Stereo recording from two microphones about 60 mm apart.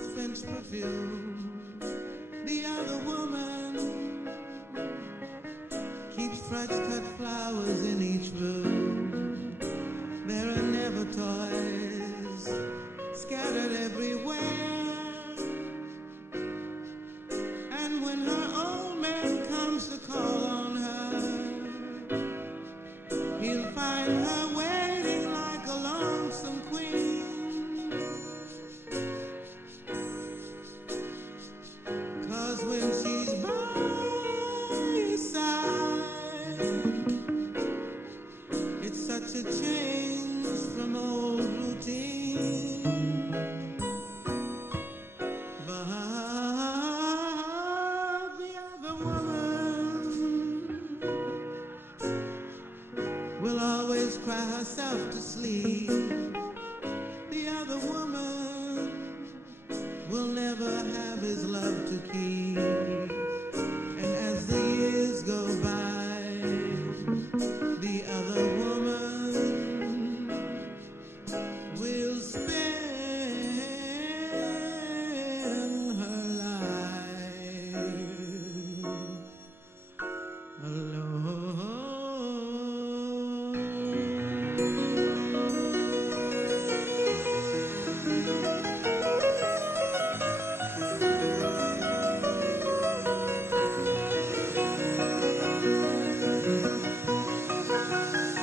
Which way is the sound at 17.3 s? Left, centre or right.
Right.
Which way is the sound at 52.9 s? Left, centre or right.
Right.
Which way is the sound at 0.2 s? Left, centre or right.
Right.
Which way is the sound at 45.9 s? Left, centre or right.
Right.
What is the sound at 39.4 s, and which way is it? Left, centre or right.
Music, right.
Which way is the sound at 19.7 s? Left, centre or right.
Right.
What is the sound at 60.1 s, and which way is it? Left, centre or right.
Music, right.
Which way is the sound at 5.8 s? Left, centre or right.
Right.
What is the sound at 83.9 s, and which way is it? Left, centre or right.
Music, right.